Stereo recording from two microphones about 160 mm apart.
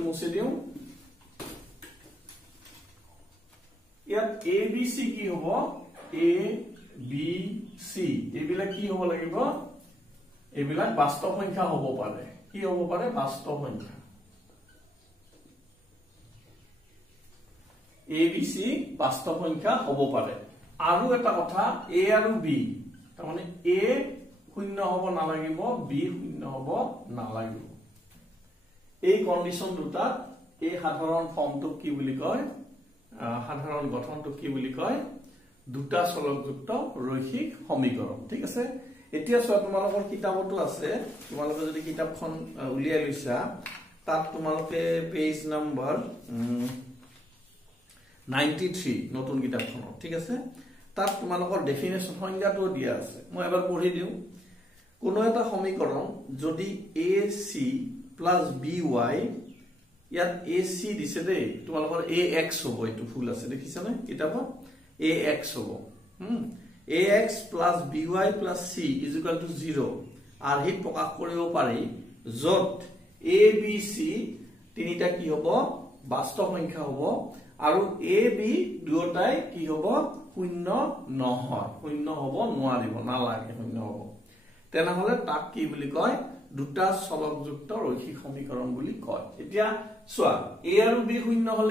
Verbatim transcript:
um C D um ইয়াত A B C কি হ'ব A B C এবিলা কি হ'ব লাগিব এবিলা বাস্তৱ সংখ্যা হ'ব পাৰে কি হ'ব পাৰে বাস্তৱ সংখ্যা A B C বাস্তৱ সংখ্যা হ'ব পাৰে আৰু এটা কথা A আৰু B তাৰ মানে A শূন্য হ'ব নালাগিব B শূন্য হ'ব নালাগিব এই কন্ডিশন দুটা এই সাধাৰণ ফৰ্মটো কি বুলি কয় সাধাৰণ গঠনটো কি বুলি কয় দুটা চলকযুক্ত ৰৈখিক সমীকৰণ ঠিক আছে এতিয়া চোৱা তোমালোকৰ কিতাপটো আছে তোমালোকে যদি কিতাপখন উলিয়াই লৈছা তাত তোমালোকে পেজ নম্বৰ ninety-three নতুন কিতাপখন ঠিক আছে তাত তোমালোকৰ ডেফিনেশন সংজ্ঞাটো দিয়া আছে মই এবাৰ পঢ়ি দিও কোনো এটা সমীকৰণ যদি A C plus B Y ইয়াত A C দিছে দে তোমালোকৰ A X হ'ব এটো ফুল আছে দেখিছা না কিতাপত A X হ'ব হুম A X plus B Y plus C is equal to zero আর হিত প্রকাশ কৰিব পাৰি যত A B C তিনিটা কি হ'ব বাস্তৱ সংখ্যা হ'ব আৰু A B দুটাই কি হ'ব শূন্য নহয় শূন্য হ'ব নোৱাৰিব নালাগে শূন্য হ'ব তেনেহলে তাক কি বুলি কয় দুটা চলকযুক্ত ৰৈখিক সমীকৰণ বুলি কয় এতিয়া চোৱা A আৰু B শূন্য হলে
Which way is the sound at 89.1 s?
20° right (ahead or behind).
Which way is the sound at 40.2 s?
Centre (ahead or behind).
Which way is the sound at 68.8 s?
5° right (ahead or behind).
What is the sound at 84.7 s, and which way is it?
A man's voice, 5° right (ahead or behind).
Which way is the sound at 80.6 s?
15° right (ahead or behind).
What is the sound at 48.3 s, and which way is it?
Speech, centre (ahead or behind).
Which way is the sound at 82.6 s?
15° right (ahead or behind).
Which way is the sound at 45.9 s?
Centre (ahead or behind).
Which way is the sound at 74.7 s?
5° right (ahead or behind).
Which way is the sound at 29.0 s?
5° right (ahead or behind).